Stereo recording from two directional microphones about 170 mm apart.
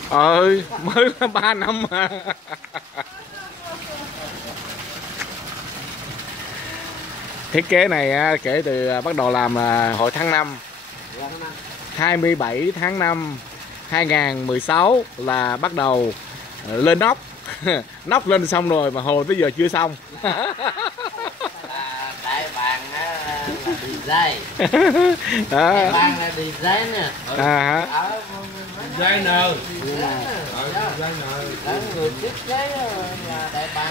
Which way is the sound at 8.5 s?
15° left (ahead or behind).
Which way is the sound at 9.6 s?
15° left (ahead or behind).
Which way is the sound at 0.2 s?
Centre (ahead or behind).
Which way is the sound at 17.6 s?
10° left (ahead or behind).